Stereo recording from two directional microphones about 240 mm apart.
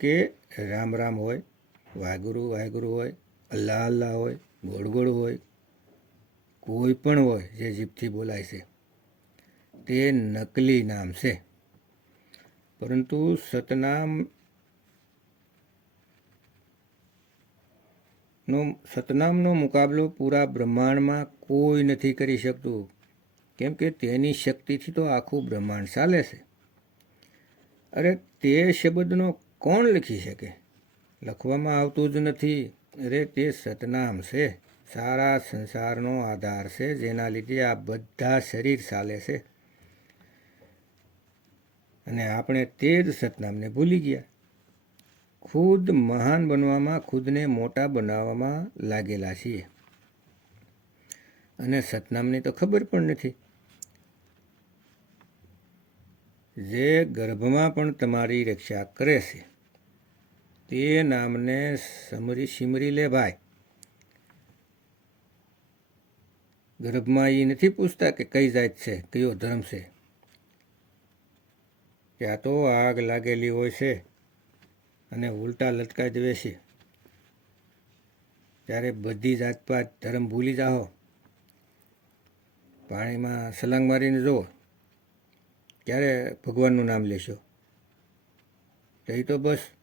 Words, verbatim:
કે રામ રામ હોય, વાહેગુરુ વાહેગુરુ હોય, અલ્લાહ અલ્લાહ હોય, ગોળ ગોળ હોય, કોઈ પણ હોય જે જીભથી બોલાય છે તે નકલી નામ છે. પરંતુ સતનામ નો સતનામનો મુકાબલો પૂરા બ્રહ્માંડમાં કોઈ નથી કરી શકતું, કેમ કે તેની શક્તિથી તો આખું બ્રહ્માંડ ચાલે છે. અરે તે શબ્દનો કોણ લખી શકે? લખવામાં આવતું જ નથી. અરે તે સતનામ છે, સારા સંસારનો આધાર છે, જેના લીધે આ બધા શરીર ચાલે છે. અને આપણે તે જ સતનામને ભૂલી ગયા. ખુદ મહાન બનવામાં, ખુદને મોટા બનાવવામાં લાગેલા છીએ, અને સતનામની તો ખબર પણ નથી. જે ગર્ભમાં પણ તમારી રક્ષા કરે છે તે નામને સમરી સિમરી લે ભાઈ. ગર્ભમાં એ નથી પૂછતા કે કઈ જાત છે, કયો ધર્મ છે. ત્યાં તો આગ લાગેલી હોય છે અને ઉલટા લટકાઈ દેવે છે. ત્યારે બધી જાતપાત ધર્મ ભૂલી જાઓ. પાણીમાં છલાંગ મારીને જુઓ, ક્યારે ભગવાનનું નામ લેશો? તો એ તો બસ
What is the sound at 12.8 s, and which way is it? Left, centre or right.
Speech, right.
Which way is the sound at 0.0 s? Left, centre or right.
Right.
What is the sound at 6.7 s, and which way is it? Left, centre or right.
Speech, right.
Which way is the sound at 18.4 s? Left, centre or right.
Right.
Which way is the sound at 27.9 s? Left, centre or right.
Right.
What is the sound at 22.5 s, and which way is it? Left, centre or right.
Speech, right.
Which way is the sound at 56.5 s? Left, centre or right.
Right.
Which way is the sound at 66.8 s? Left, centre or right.
Right.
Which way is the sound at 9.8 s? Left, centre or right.
Right.